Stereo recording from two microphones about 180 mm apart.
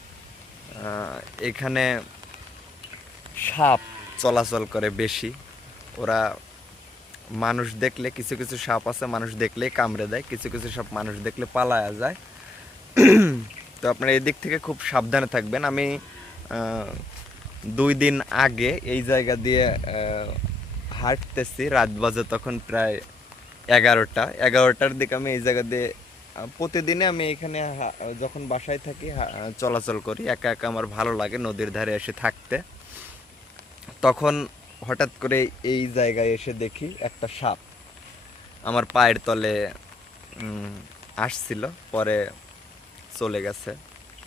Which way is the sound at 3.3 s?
10° left (ahead or behind).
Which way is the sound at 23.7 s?
Centre (ahead or behind).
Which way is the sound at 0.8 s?
15° left (ahead or behind).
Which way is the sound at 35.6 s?
25° left (ahead or behind).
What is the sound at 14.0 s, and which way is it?
Speech, 5° left (ahead or behind).